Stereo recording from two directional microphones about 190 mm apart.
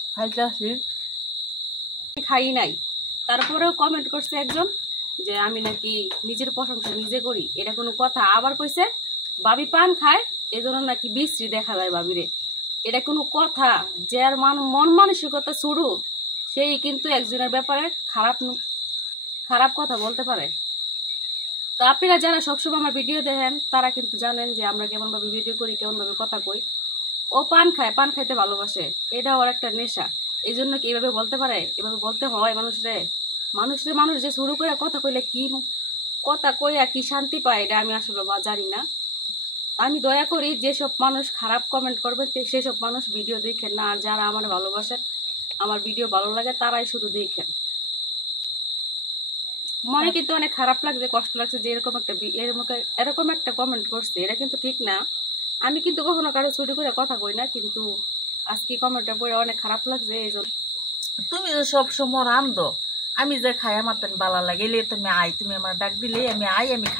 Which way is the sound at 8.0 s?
20° right (ahead or behind).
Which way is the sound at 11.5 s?
20° right (ahead or behind).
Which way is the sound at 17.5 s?
30° right (ahead or behind).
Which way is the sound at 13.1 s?
20° right (ahead or behind).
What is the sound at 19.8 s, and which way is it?
Speech, 25° right (ahead or behind).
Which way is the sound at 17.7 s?
20° right (ahead or behind).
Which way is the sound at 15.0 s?
30° right (ahead or behind).